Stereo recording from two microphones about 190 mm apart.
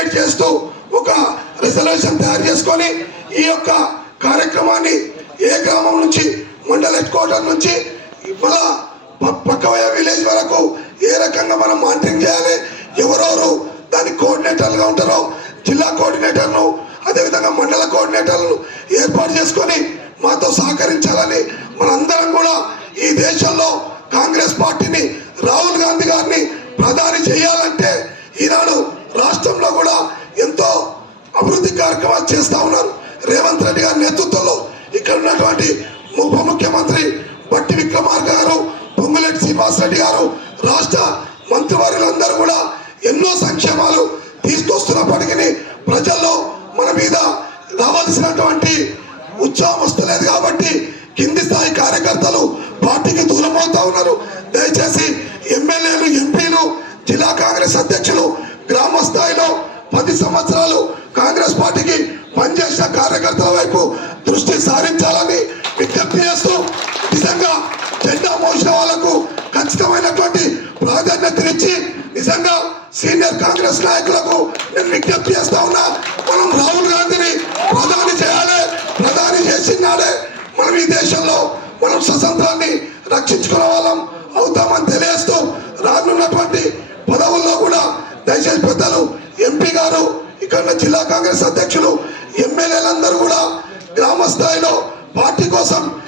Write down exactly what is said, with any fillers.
చేస్తూ ఒక రిజల్యూషన్ తయారు చేసుకొని ఈ యొక్క కార్యక్రమాన్ని ఏ గ్రామం నుంచి మండల హెడ్ క్వార్టర్ నుంచి మళ్ళా పక్క విలేజ్ వరకు ఏ రకంగా మనం మానిటరింగ్ చేయాలి, ఎవరెవరు దానికి కోఆర్డినేటర్లుగా ఉంటారో జిల్లా కోఆర్డినేటర్ను అదేవిధంగా మండల కోఆర్డినేటర్లను ఏర్పాటు చేసుకొని మాతో సహకరించాలని మనందరం కూడా ఈ దేశంలో కాంగ్రెస్ పార్టీని రాహుల్ గాంధీ గారిని ప్రధాని చేయాలంటే ఈనాడు రాష్ట్రంలో కూడా ఎంతో అభివృద్ధి కార్యక్రమాలు చేస్తూ ఉన్నారు. రేవంత్ రెడ్డి గారి నేతృత్వంలో ఇక్కడ ఉన్నటువంటి ఉప ముఖ్యమంత్రి బట్టి విక్రమార్క గారు, పొంగులేటి శ్రీనివాసరెడ్డి గారు, రాష్ట్ర మంత్రివర్యులందరూ కూడా ఎన్నో సంక్షేమాలు తీసుకొస్తున్నప్పటికీ ప్రజల్లో మన మీద రావాల్సినటువంటి ఉత్సాహం వస్తలేదు. కాబట్టి కింది స్థాయి కార్యకర్తలు పార్టీకి దూరం అవుతా ఉన్నారు. దయచేసి ఎమ్మెల్యేలు, ఎంపీలు, జిల్లా కాంగ్రెస్ అధ్యక్షులు గ్రామ స్థాయిలో పది సంవత్సరాలు కాంగ్రెస్ పార్టీకి పనిచేసిన కార్యకర్తల వైపు దృష్టి సారించాలని విజ్ఞప్తి చేస్తూ నిజంగా జెండా మోసిన వాళ్లకు ఖచ్చితమైనటువంటి ప్రాధాన్యతనిచ్చి నిజంగా సీనియర్ కాంగ్రెస్ నాయకులకు నేను విజ్ఞప్తి చేస్తా ఉన్నా, మనం రాహుల్ గాంధీని ప్రధాని చేయాలి. ప్రధాని చేసినాడే మనం ఈ దేశంలో మనం స్వతంత్రాన్ని రక్షించుకునే వాళ్ళం అవుతామని తెలియజేస్తూ రానున్నటువంటి పదవుల్లో కూడా దయచేసి పెద్దలు ఎంపీ గారు, ఇక్కడ జిల్లా కాంగ్రెస్ అధ్యక్షులు, ఎమ్మెల్యేలందరూ కూడా గ్రామ స్థాయిలో పార్టీ కోసం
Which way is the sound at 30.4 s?
40° right (ahead or behind).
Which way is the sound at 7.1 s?
30° right (ahead or behind).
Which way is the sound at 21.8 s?
40° right (ahead or behind).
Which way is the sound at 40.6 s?
40° right (ahead or behind).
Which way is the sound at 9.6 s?
40° right (ahead or behind).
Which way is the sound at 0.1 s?
35° right (ahead or behind).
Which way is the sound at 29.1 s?
45° right (ahead or behind).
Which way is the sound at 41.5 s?
45° right (ahead or behind).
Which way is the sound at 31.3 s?
40° right (ahead or behind).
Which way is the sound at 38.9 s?
40° right (ahead or behind).